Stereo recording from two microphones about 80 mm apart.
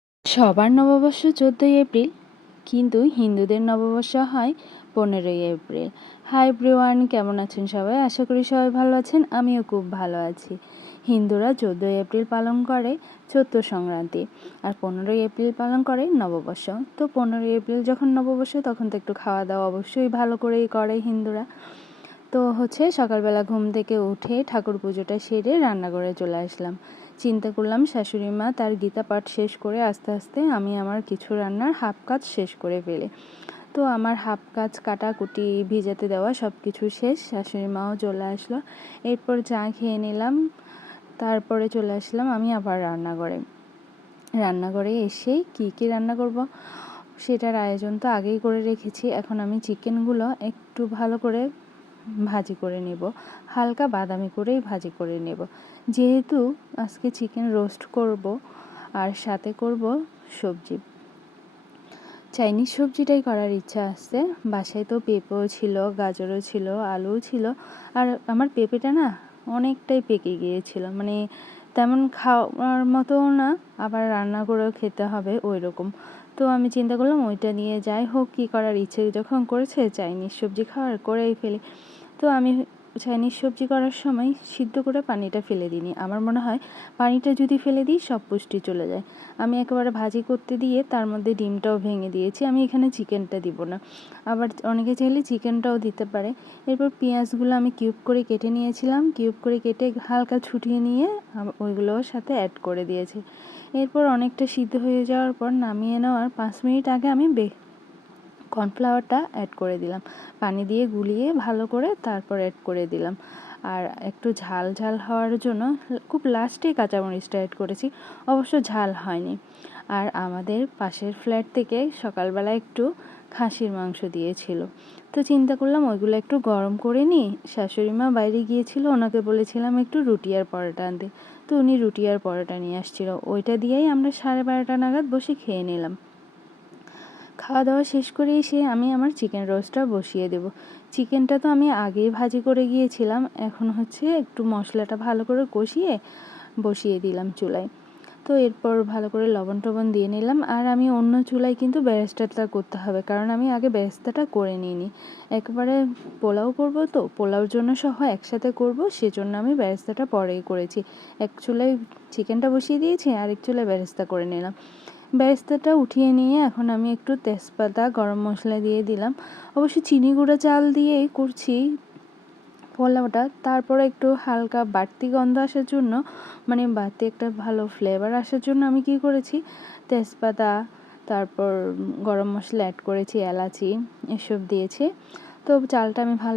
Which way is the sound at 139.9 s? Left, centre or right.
Left.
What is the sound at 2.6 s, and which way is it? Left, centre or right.
Speech, left.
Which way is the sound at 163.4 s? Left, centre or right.
Left.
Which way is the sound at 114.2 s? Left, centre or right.
Left.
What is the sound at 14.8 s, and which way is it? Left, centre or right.
Speech, left.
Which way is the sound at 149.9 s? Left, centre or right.
Left.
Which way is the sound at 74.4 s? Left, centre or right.
Left.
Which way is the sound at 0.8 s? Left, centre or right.
Left.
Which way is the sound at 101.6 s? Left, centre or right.
Left.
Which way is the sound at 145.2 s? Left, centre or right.
Centre.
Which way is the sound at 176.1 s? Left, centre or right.
Left.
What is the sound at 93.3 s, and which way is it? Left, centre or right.
Speech, left.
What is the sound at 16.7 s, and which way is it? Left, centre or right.
Speech, left.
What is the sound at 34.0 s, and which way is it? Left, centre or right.
A woman's voice, left.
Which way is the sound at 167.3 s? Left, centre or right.
Left.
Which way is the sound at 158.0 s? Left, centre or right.
Left.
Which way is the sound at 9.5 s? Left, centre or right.
Left.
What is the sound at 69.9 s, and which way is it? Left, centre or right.
Speech, left.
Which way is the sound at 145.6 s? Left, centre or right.
Left.